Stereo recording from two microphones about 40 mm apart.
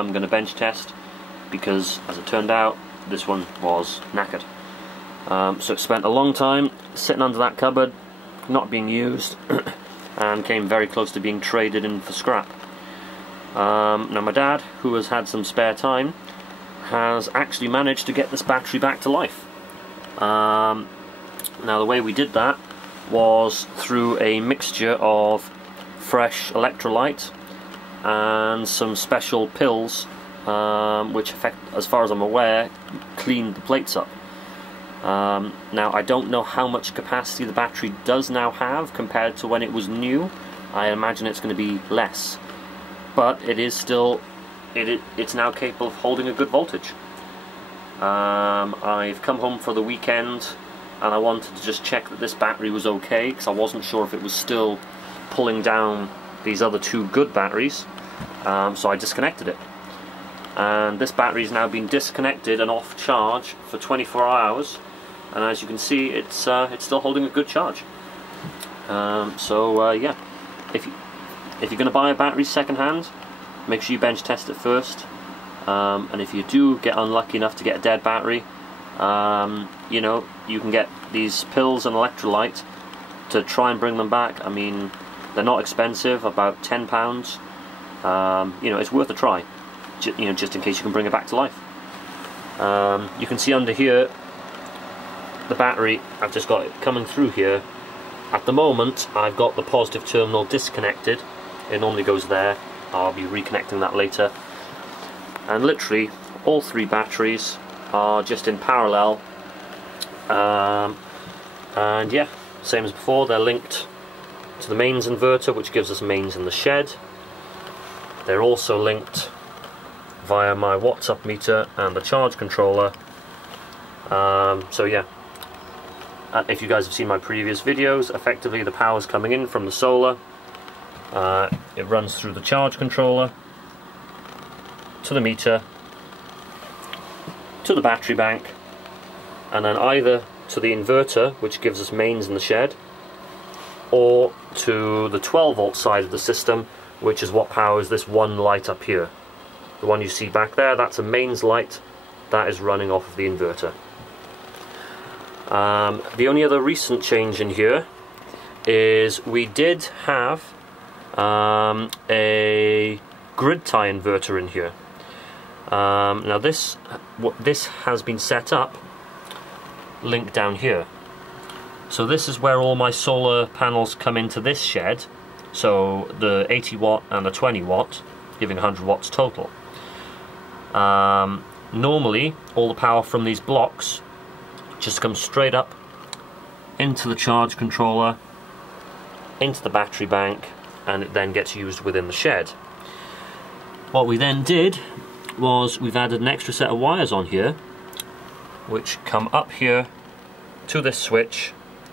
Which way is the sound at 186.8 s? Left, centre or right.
Right.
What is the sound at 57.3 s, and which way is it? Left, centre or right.
Speech, right.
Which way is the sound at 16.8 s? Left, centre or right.
Centre.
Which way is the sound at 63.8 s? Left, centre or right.
Centre.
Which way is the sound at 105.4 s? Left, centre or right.
Centre.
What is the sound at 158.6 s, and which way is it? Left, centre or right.
Speech, centre.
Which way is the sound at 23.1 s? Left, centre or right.
Centre.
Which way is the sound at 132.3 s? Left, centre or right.
Right.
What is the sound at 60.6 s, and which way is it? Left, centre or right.
Speech, centre.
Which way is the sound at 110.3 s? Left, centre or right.
Right.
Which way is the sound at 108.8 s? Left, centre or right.
Right.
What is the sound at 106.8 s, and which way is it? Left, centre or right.
Speech, right.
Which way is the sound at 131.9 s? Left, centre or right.
Right.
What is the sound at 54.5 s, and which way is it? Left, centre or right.
Speech, centre.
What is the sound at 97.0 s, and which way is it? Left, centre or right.
Speech, right.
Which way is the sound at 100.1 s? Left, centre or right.
Right.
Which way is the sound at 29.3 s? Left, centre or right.
Centre.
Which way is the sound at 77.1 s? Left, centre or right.
Centre.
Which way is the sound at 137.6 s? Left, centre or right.
Right.